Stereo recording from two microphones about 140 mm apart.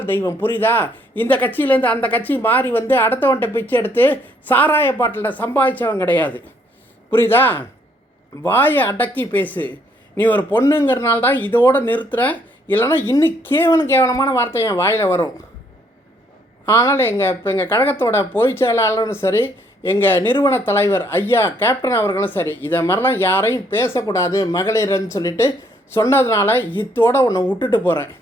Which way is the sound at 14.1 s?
20° left (ahead or behind).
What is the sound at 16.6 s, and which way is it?
Speech, 20° left (ahead or behind).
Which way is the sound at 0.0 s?
20° left (ahead or behind).